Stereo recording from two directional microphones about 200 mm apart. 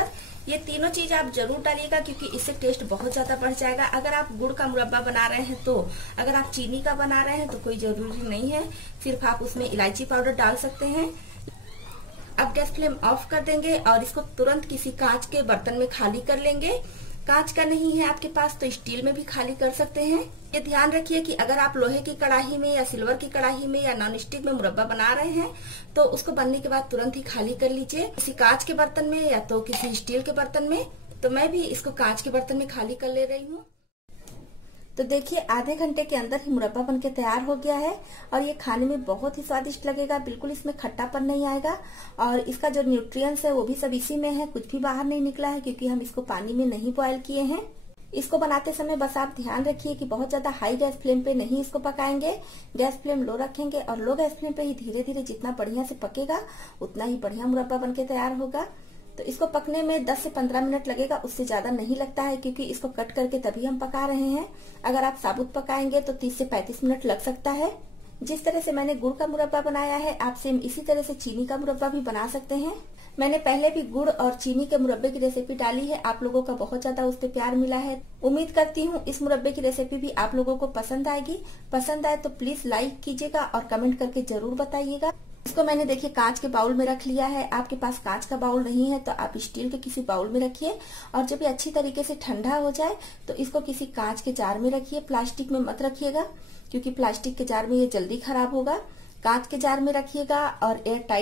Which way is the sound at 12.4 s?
55° right (ahead or behind).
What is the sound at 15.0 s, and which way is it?
A woman's voice, 55° right (ahead or behind).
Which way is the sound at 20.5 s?
55° right (ahead or behind).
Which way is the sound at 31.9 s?
55° right (ahead or behind).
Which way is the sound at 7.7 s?
50° right (ahead or behind).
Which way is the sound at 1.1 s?
55° right (ahead or behind).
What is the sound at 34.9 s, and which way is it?
A woman's voice, 15° left (ahead or behind).